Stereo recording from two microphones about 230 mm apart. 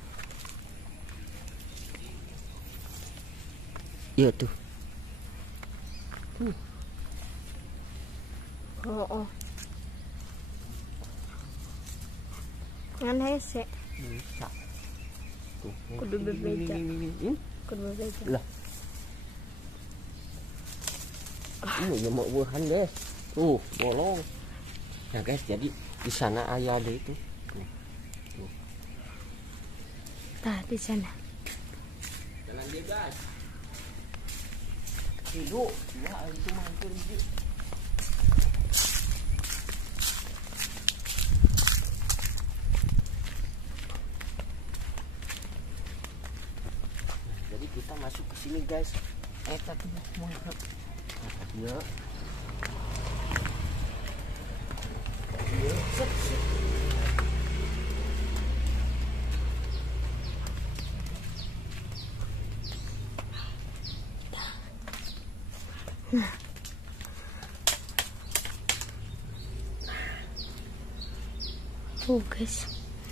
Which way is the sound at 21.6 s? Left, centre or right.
Centre.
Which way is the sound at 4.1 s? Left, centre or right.
Right.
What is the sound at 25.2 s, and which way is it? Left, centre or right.
Speech, right.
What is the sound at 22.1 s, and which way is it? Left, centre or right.
Speech, centre.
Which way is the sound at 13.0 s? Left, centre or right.
Centre.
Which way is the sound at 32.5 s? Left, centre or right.
Right.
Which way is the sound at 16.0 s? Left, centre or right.
Centre.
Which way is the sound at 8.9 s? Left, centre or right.
Centre.